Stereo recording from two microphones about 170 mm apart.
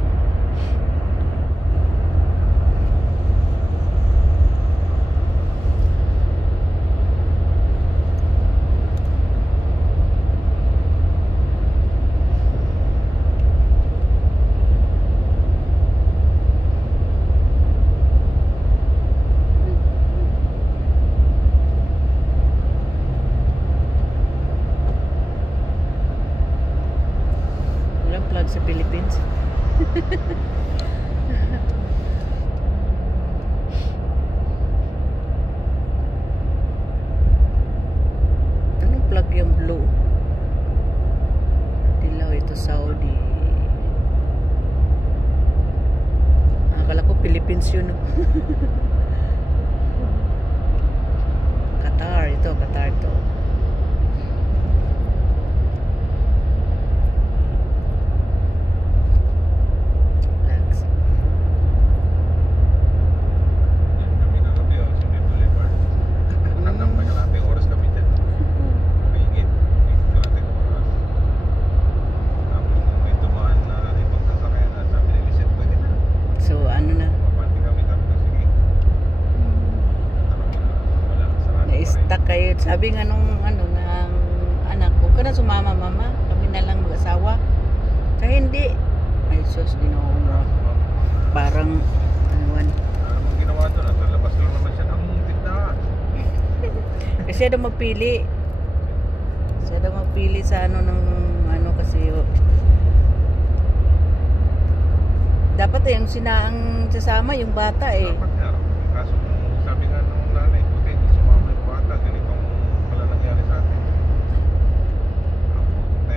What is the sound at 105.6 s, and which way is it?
Speech, 15° right (ahead or behind).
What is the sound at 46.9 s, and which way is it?
Vehicle, 15° right (ahead or behind).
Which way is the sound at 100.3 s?
15° right (ahead or behind).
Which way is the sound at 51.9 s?
20° right (ahead or behind).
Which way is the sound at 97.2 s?
10° right (ahead or behind).